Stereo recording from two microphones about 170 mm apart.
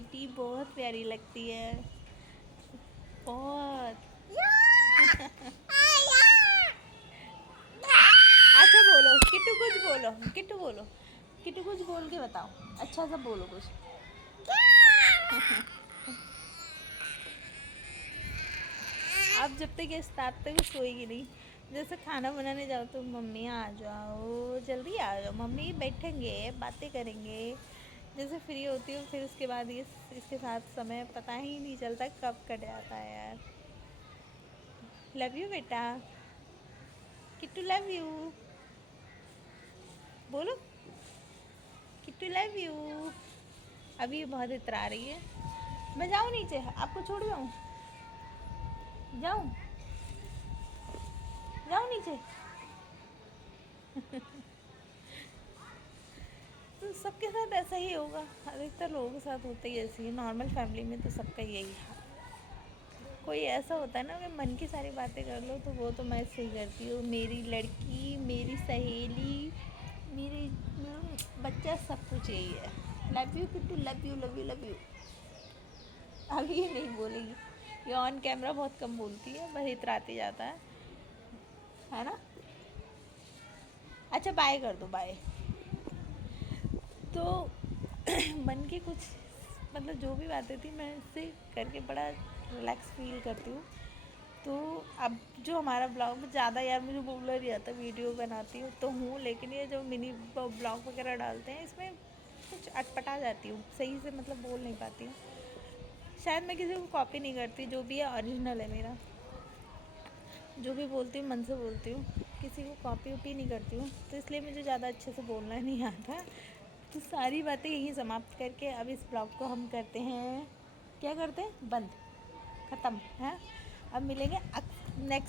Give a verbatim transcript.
बेटी बहुत प्यारी लगती है, बहुत। अच्छा बोलो किट्टू, कुछ बोलो किट्टू, बोलो किट्टू, कुछ बोल के बताओ, अच्छा सा बोलो कुछ। आप जब तक ये स्टार्ट तक सोएगी नहीं, जैसे खाना बनाने जाओ तो मम्मी आ जाओ, जल्दी आ जाओ, मम्मी बैठेंगे बातें करेंगे। जैसे फ्री होती हूँ फिर उसके बाद ये इसके साथ समय पता ही नहीं चलता कब कट जाता है यार। लव यू बेटा, किट्टू लव यू, बोलो किट्टू लव यू। अभी बहुत इतरा रही है, मैं जाऊँ नीचे, आपको छोड़ जाऊँ, जाऊँ जाऊँ नीचे। तो सबके साथ ऐसा ही होगा, अधिकतर लोगों के साथ होता ही ऐसी है। नॉर्मल फैमिली में तो सबका यही है। कोई ऐसा होता है ना कि मन की सारी बातें कर लो, तो वो तो मैं सही करती हूँ। मेरी लड़की, मेरी सहेली, मेरी बच्चा, सब कुछ यही है। Love you Kittu, love you love you love you. अभी ये नहीं बोलेगी, ये ऑन कैमरा बहुत कम बोलती है, बस इतराते जाता है है ना। अच्छा बाय कर दो, बाय। तो मन की कुछ मतलब जो भी बातें थी मैं इससे करके बड़ा रिलैक्स फील करती हूँ। तो अब जो हमारा ब्लॉग ज़्यादा यार मुझे बोला नहीं आता, वीडियो बनाती हूँ तो हूँ, लेकिन ये जो मिनी ब्लॉग वगैरह डालते हैं इसमें कुछ अटपटा जाती हूँ, सही से मतलब बोल नहीं पाती हूँ। शायद मैं किसी को कॉपी नहीं करती, जो भी है ओरिजिनल है मेरा। जो भी बोलती हूँ मन से बोलती हूँ, किसी को कॉपी वॉपी नहीं करती हूँ। तो इसलिए मुझे ज़्यादा अच्छे से बोलना नहीं आता। तो सारी बातें यहीं समाप्त करके अब इस ब्लॉग को हम करते हैं, क्या करते हैं, बंद, ख़त्म है। अब मिलेंगे नेक्स्ट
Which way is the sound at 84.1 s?
20° left (ahead or behind).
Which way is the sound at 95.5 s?
10° left (ahead or behind).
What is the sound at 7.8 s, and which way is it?
Crying, 15° right (ahead or behind).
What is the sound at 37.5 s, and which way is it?
Speech, 10° left (ahead or behind).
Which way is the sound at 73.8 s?
15° left (ahead or behind).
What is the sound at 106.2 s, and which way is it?
A woman's voice, 5° left (ahead or behind).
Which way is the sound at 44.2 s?
15° left (ahead or behind).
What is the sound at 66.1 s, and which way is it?
A woman's voice, 20° left (ahead or behind).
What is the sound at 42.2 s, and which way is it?
A woman's voice, 15° left (ahead or behind).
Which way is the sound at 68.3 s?
20° left (ahead or behind).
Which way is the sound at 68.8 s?
70° left (ahead or behind).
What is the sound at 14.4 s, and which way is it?
Baby cry, 15° right (ahead or behind).